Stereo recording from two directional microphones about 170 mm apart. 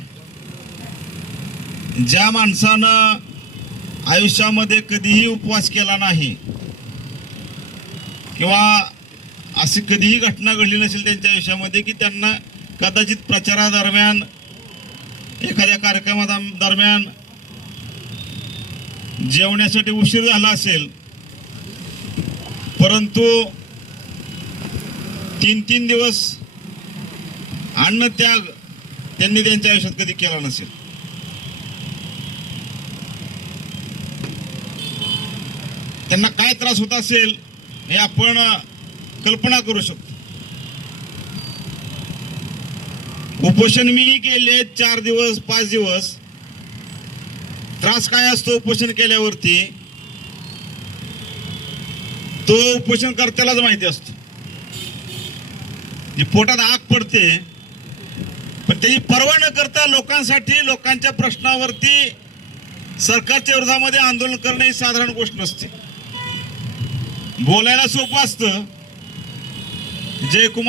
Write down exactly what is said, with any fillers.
ज्या माणसानं आयुष्यामध्ये कधीही उपवास केला नाही किंवा अशी कधीही घटना घडली नसेल त्यांच्या आयुष्यामध्ये की त्यांना कदाचित प्रचारादरम्यान एखाद्या कार्यक्रमादरम्यान जेवण्यासाठी उशीर झाला असेल, परंतु तीन तीन दिवस अन्न त्याग त्यांनी त्यांच्या आयुष्यात कधी केला नसेल. त्यांना काय त्रास होत असेल हे आपण कल्पना करू शकतो. उपोषण मीही केले चार दिवस पाच दिवस. त्रास काय असतो उपोषण केल्यावरती तो उपोषण कर्त्यालाच माहिती असतो. जी पोटात आग पडते पण त्याची पर्वा न करता लोकांसाठी लोकांच्या प्रश्नावरती सरकारच्या विरोधामध्ये आंदोलन करणे ही साधारण गोष्ट नसते. बोलायला सोपं असतं. जयकुमार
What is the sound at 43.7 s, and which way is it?
A man's voice, 45° left (ahead or behind).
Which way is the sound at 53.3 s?
45° left (ahead or behind).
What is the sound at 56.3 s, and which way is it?
A man's voice, 45° left (ahead or behind).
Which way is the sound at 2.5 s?
40° left (ahead or behind).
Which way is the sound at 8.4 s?
45° left (ahead or behind).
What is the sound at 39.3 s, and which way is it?
A man's voice, 45° left (ahead or behind).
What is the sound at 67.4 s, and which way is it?
A man's voice, 45° left (ahead or behind).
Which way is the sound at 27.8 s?
45° left (ahead or behind).